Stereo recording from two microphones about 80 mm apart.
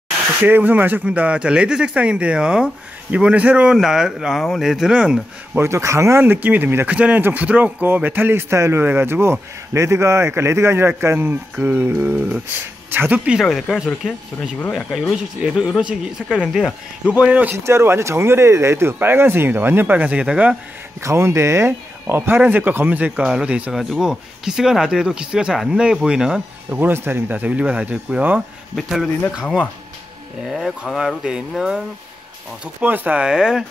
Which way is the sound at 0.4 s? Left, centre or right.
Right.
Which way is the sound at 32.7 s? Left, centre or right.
Right.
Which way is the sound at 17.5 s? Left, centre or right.
Right.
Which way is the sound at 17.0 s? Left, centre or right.
Centre.